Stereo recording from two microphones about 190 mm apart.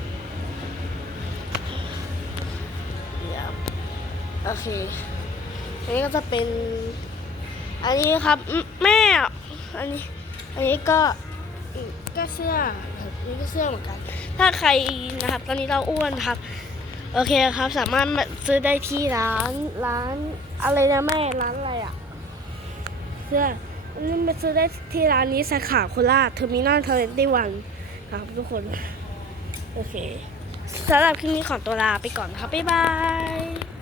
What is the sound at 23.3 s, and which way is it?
A woman's voice, 45° right (ahead or behind).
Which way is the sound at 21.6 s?
25° right (ahead or behind).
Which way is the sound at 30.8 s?
10° right (ahead or behind).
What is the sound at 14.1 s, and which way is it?
A woman's voice, 5° left (ahead or behind).